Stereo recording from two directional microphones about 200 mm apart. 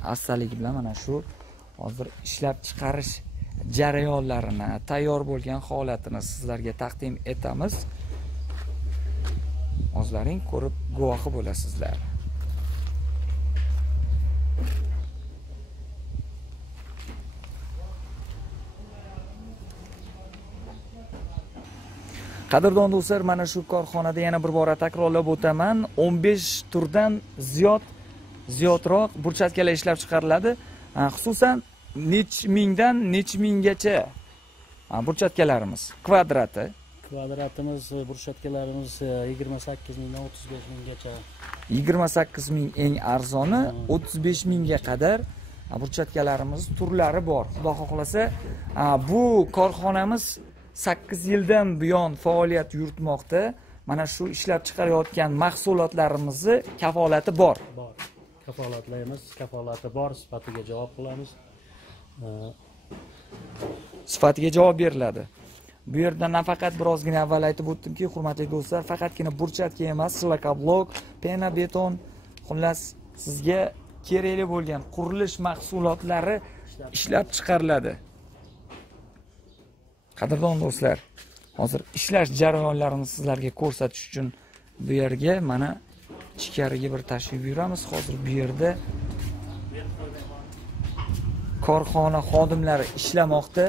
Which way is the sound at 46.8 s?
15° right (ahead or behind).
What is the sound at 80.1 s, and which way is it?
Speech, 5° left (ahead or behind).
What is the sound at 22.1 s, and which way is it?
A man's voice, 5° right (ahead or behind).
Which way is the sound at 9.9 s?
5° left (ahead or behind).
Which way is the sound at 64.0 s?
Centre (ahead or behind).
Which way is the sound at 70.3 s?
15° right (ahead or behind).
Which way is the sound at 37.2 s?
40° left (ahead or behind).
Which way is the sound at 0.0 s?
10° right (ahead or behind).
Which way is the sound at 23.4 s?
20° right (ahead or behind).